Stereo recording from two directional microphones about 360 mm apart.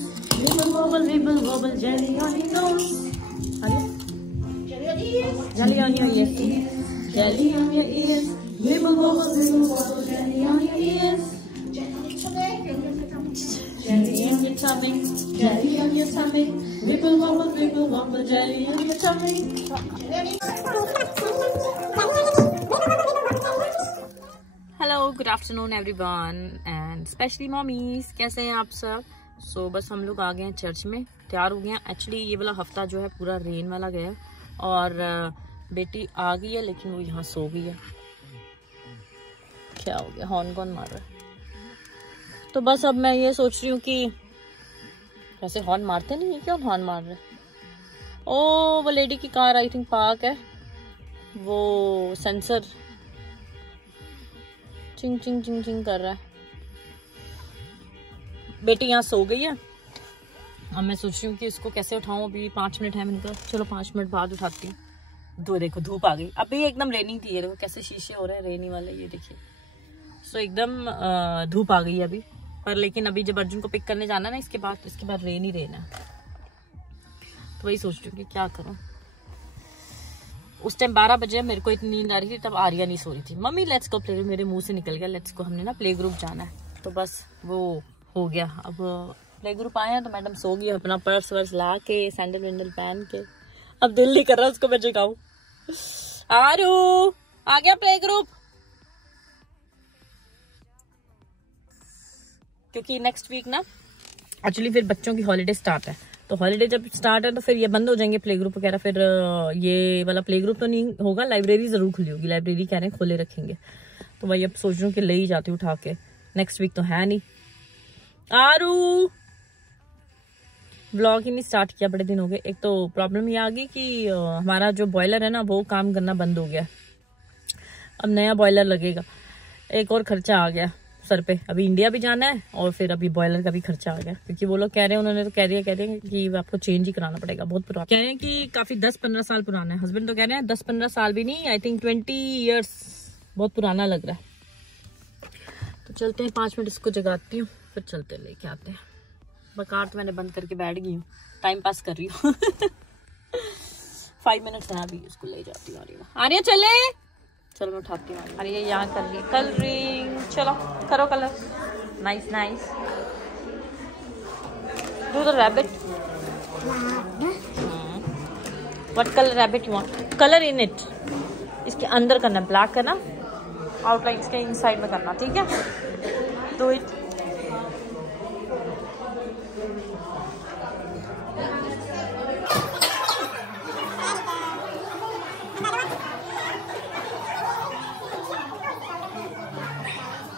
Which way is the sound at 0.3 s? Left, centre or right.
Centre.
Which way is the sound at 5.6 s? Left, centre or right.
Centre.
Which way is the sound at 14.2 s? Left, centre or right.
Centre.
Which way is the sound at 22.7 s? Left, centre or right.
Centre.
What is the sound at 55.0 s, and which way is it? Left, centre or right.
Speech, centre.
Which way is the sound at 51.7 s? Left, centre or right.
Centre.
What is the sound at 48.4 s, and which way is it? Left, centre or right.
Speech, centre.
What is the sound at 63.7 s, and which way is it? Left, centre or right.
Speech, centre.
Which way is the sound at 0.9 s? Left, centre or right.
Centre.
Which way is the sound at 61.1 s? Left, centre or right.
Centre.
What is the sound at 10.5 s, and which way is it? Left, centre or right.
Speech, centre.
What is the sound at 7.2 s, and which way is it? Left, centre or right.
Speech, centre.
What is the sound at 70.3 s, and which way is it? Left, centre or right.
Speech, centre.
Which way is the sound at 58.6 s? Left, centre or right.
Centre.